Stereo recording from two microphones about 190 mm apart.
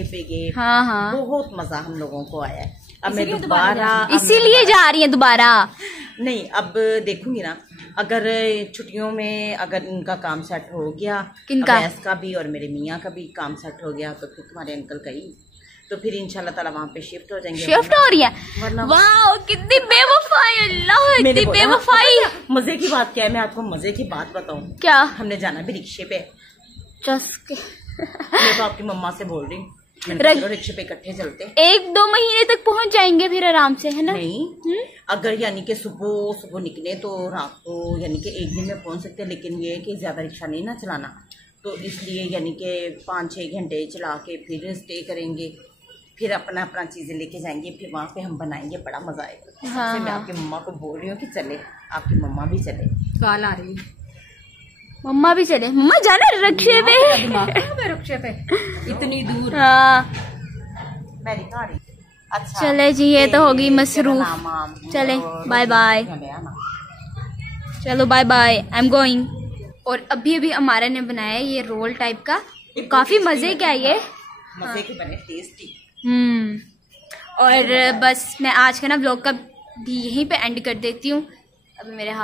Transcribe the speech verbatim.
पे गए। हाँ हाँ बहुत मजा हम लोगों को आया है। अब मैं दोबारा इसीलिए जा रही है दोबारा नहीं, अब देखूंगी ना अगर छुट्टियों में अगर इनका काम सेट हो गया, किनका का भी और मेरे मियाँ का भी काम सेट हो गया, तो फिर तुम्हारे अंकल का ही, तो फिर इंशाल्लाह ताला वहाँ पे शिफ्ट हो जाएंगे। शिफ्ट हो रही है, वाह कितनी बेवफाई, अल्लाह इतनी बेवफाई। मजे की बात क्या है, मैं आपको मजे की बात बताऊँ क्या, हमने जाना भी रिक्शे पे। मैं तो आपकी मम्मा से बोल रही हूँ रिक्शे पे इकट्ठे चलते, एक दो महीने तक पहुंच जाएंगे फिर आराम से, है ना। नहीं हुँ? अगर यानी कि सुबह सुबह निकले तो रात को यानी कि एक दिन में पहुंच सकते हैं, लेकिन ये कि ज्यादा रिक्शा नहीं ना चलाना, तो इसलिए यानी कि पाँच छः घंटे चला के फिर स्टे करेंगे, फिर अपना अपना चीजें लेके जाएंगे, फिर वहाँ पे हम बनाएंगे, बड़ा मजा आएगा। हाँ, मैं आपकी मम्मा को बोल रही हूँ कि चले, आपकी मम्मा भी चले, कॉल आ रही है, मम्मा भी चले, मम्मा जाना रिक्शे पे, रिक्शे पे इतनी दूर। हाँ अच्छा चले जी, ये तो होगी मसरूफ, चले बाय बाय, चलो bye bye, I am going. और अभी अभी हमारा ने बनाया ये रोल टाइप का, काफी मजे का ये, मजे के बने, टेस्टी। हम्म और बस मैं आज का ना ब्लॉग का भी यहीं पे एंड कर देती हूँ। अभी मेरे हाथ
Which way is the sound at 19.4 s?
Centre (ahead or behind).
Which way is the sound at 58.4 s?
10° left (ahead or behind).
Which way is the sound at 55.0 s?
5° left (ahead or behind).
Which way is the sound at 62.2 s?
Centre (ahead or behind).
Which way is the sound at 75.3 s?
10° left (ahead or behind).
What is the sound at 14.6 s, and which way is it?
A woman's voice, 5° left (ahead or behind).